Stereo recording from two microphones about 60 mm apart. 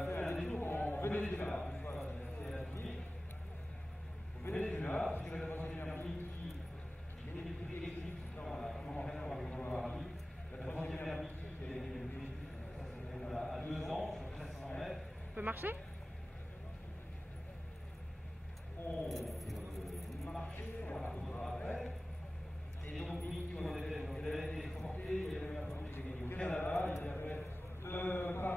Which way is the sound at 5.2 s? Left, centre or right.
Centre.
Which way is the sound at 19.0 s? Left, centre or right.
Centre.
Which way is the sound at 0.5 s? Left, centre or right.
Left.